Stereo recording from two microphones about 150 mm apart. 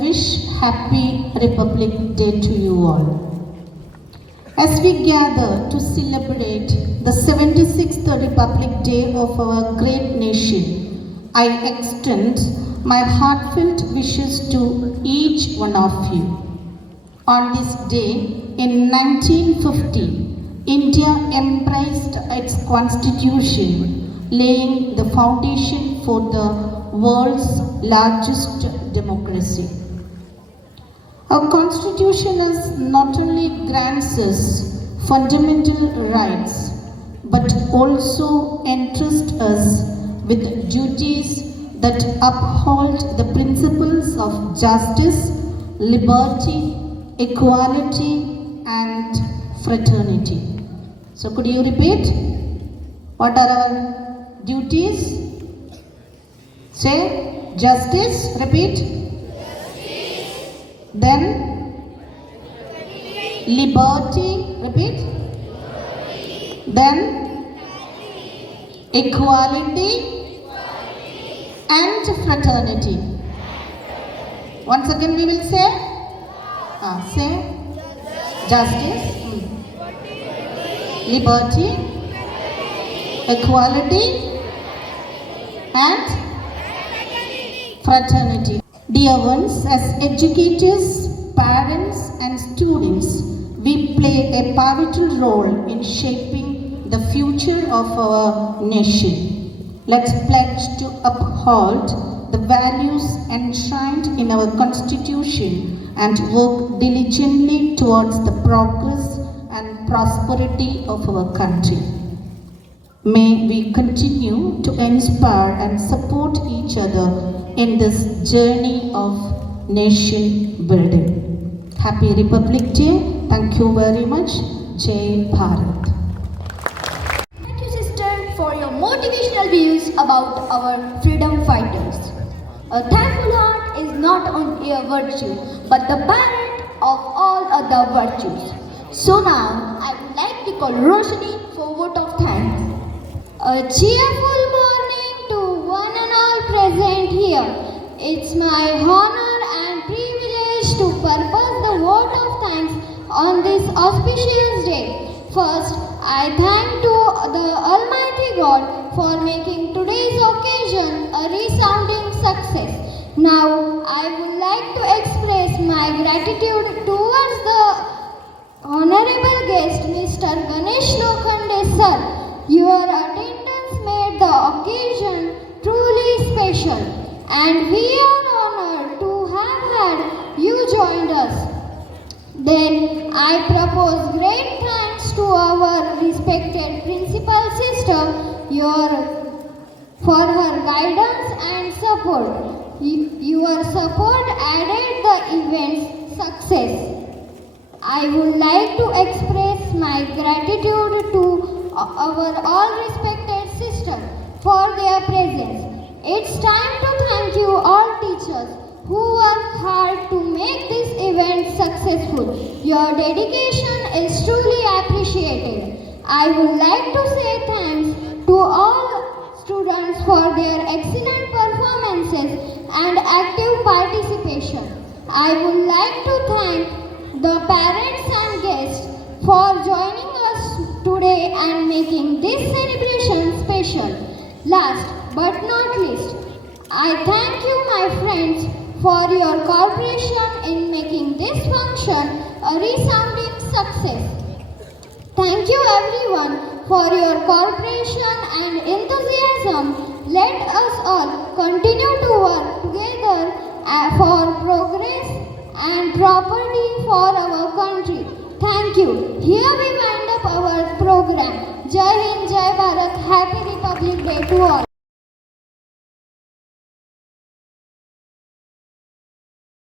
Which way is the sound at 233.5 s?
30° right (ahead or behind).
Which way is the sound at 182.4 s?
30° right (ahead or behind).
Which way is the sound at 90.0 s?
30° right (ahead or behind).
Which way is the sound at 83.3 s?
30° right (ahead or behind).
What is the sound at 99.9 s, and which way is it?
Music, 30° right (ahead or behind).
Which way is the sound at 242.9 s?
30° right (ahead or behind).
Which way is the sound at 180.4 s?
30° right (ahead or behind).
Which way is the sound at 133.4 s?
30° right (ahead or behind).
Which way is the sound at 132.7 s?
30° right (ahead or behind).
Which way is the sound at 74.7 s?
30° right (ahead or behind).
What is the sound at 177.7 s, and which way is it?
Music, 30° right (ahead or behind).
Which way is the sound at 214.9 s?
30° right (ahead or behind).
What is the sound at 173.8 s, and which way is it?
Child singing, 30° right (ahead or behind).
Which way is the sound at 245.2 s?
30° right (ahead or behind).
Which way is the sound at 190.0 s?
30° right (ahead or behind).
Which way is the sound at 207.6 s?
30° right (ahead or behind).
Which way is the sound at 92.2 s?
30° right (ahead or behind).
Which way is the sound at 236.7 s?
30° right (ahead or behind).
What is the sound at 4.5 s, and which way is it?
A woman's voice, 30° right (ahead or behind).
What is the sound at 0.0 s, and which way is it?
A woman's voice, 30° right (ahead or behind).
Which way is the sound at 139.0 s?
30° right (ahead or behind).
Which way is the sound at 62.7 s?
40° right (ahead or behind).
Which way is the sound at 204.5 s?
30° right (ahead or behind).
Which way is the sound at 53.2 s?
30° right (ahead or behind).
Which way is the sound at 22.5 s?
30° right (ahead or behind).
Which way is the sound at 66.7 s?
30° right (ahead or behind).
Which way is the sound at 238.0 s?
30° right (ahead or behind).